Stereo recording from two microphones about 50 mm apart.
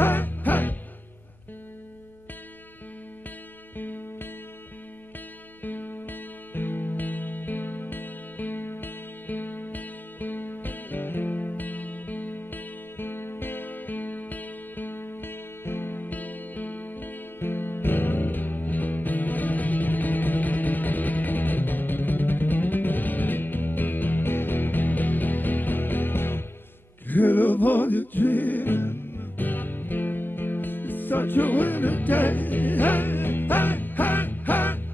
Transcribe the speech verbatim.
Get up on your chin. It's such a winter day. Hey, hey, hey.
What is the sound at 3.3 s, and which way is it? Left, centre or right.
Music, left.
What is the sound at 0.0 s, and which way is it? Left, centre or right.
Music, left.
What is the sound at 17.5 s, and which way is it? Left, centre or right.
Music, left.